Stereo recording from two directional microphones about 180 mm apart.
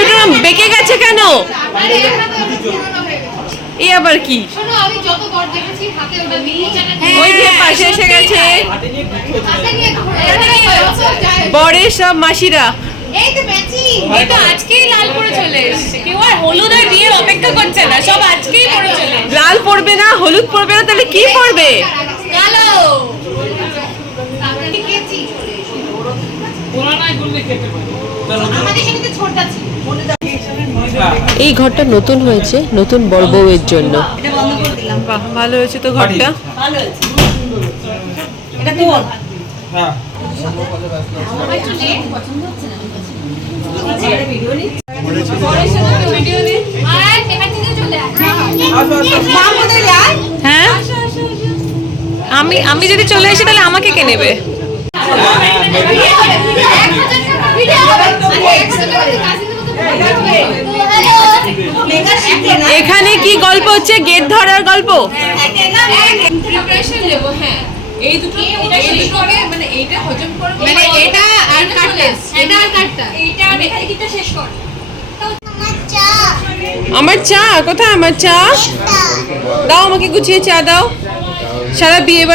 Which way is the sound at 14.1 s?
55° right (ahead or behind).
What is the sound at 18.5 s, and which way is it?
A woman's voice, 70° right (ahead or behind).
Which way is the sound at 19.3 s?
Centre (ahead or behind).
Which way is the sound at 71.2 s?
55° right (ahead or behind).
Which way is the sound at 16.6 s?
70° right (ahead or behind).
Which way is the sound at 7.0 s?
45° right (ahead or behind).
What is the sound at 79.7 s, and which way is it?
Speech, 5° right (ahead or behind).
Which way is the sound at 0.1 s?
Centre (ahead or behind).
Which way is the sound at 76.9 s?
5° right (ahead or behind).